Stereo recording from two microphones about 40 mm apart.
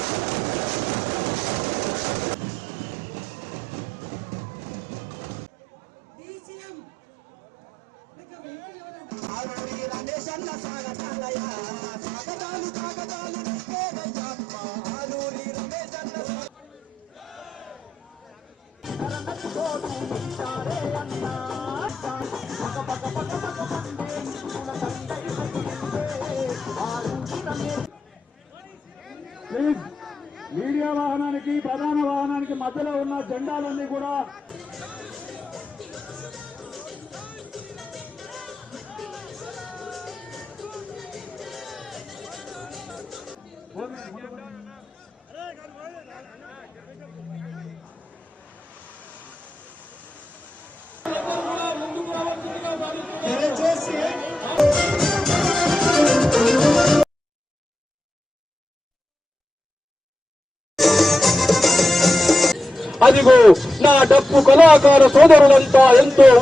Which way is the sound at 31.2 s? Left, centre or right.
Centre.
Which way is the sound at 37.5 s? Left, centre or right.
Centre.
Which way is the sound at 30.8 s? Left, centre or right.
Right.